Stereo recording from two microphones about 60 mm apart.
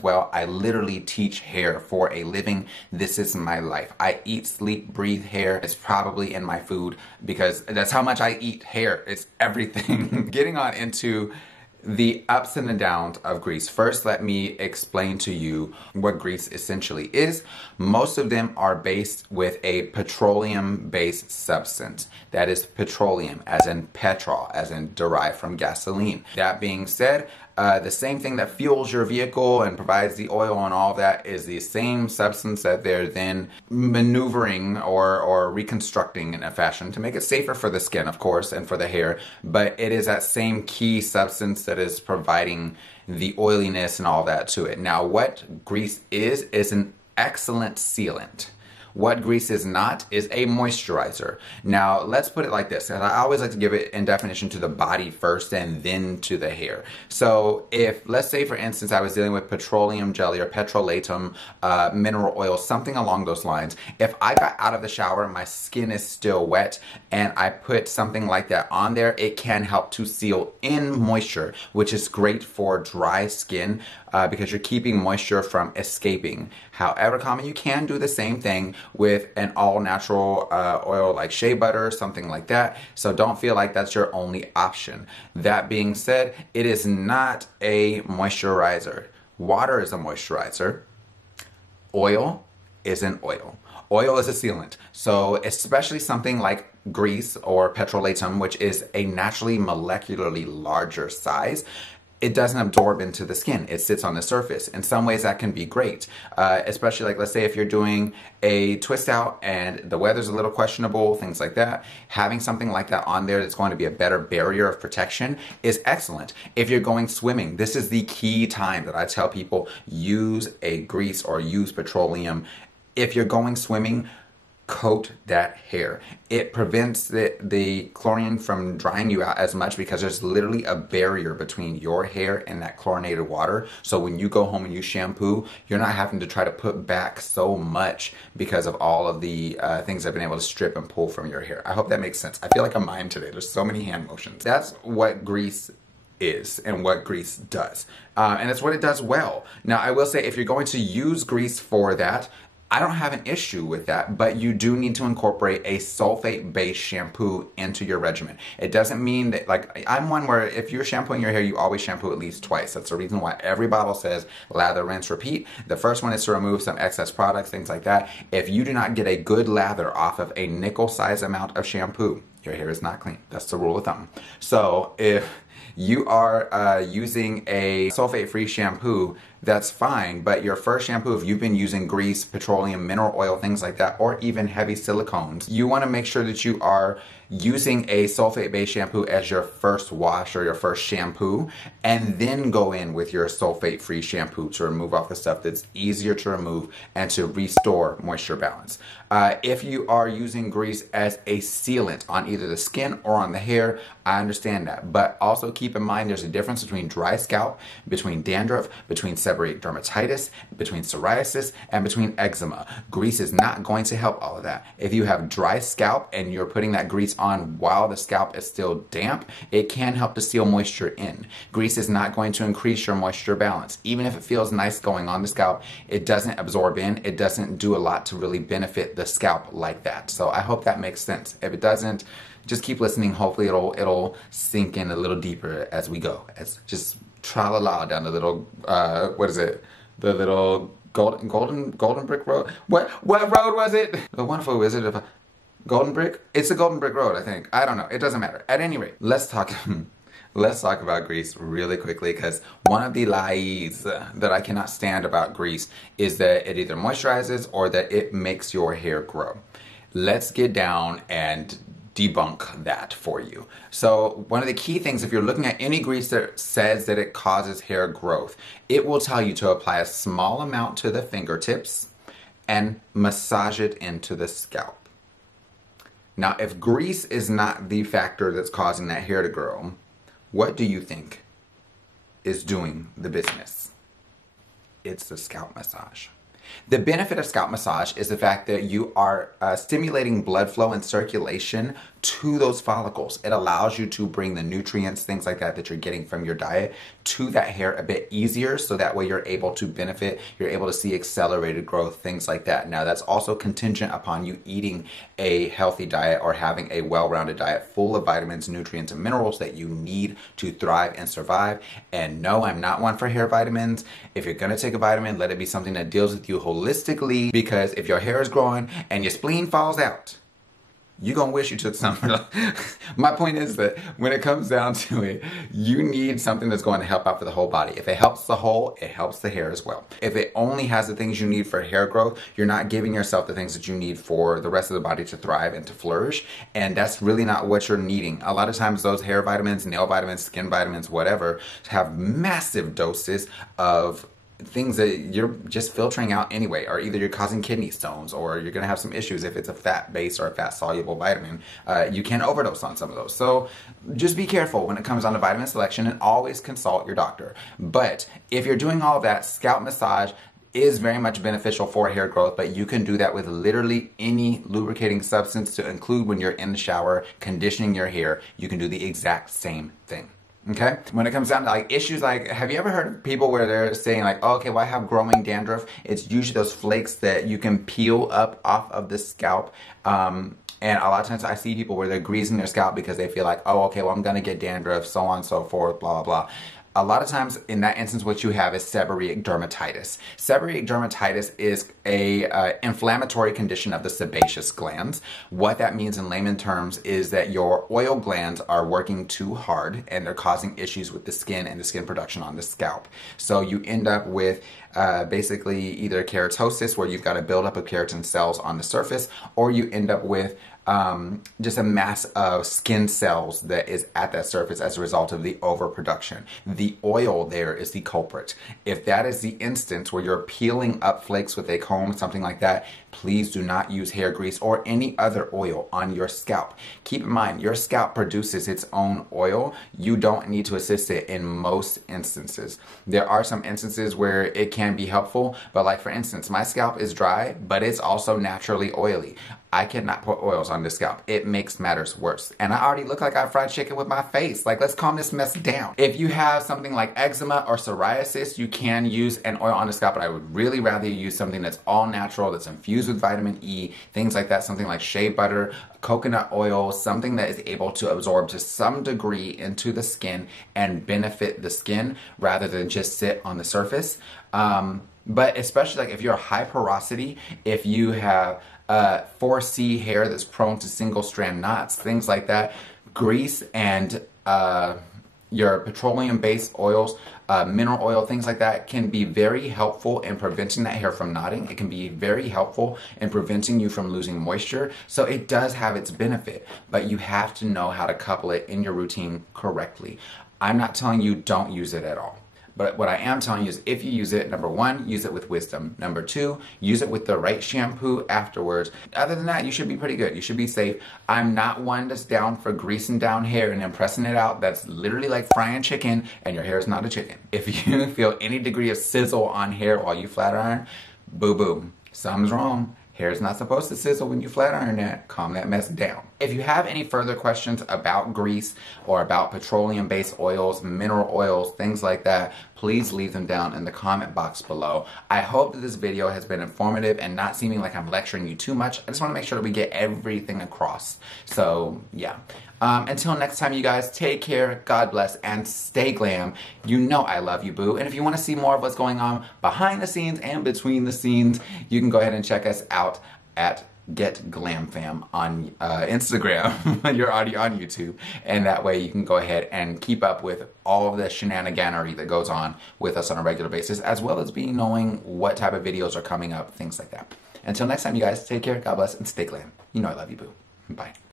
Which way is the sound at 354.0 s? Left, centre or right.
Centre.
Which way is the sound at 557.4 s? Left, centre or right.
Centre.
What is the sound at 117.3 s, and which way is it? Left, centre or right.
Speech, centre.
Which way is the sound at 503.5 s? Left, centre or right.
Centre.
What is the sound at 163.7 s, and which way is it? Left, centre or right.
Speech, centre.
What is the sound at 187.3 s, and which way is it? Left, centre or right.
Speech, centre.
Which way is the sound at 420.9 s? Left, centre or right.
Centre.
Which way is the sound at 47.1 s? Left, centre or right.
Centre.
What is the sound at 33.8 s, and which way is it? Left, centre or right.
Speech, centre.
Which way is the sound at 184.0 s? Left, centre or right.
Centre.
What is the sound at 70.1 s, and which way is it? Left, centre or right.
Speech, centre.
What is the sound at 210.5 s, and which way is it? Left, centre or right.
Speech, centre.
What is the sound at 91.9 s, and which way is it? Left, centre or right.
Speech, centre.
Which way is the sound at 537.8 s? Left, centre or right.
Centre.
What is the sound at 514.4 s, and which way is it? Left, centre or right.
Speech, centre.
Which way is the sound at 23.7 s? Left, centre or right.
Centre.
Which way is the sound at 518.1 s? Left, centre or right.
Centre.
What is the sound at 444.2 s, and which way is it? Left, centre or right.
Speech, centre.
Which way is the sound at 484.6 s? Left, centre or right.
Centre.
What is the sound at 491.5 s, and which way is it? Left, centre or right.
Speech, centre.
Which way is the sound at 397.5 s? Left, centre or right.
Centre.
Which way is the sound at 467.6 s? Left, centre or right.
Centre.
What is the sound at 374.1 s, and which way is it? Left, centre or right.
Speech, centre.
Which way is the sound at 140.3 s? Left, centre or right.
Centre.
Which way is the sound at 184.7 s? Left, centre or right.
Centre.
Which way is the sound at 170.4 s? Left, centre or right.
Centre.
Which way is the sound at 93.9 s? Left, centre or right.
Centre.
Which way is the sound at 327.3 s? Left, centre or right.
Centre.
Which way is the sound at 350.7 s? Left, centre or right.
Centre.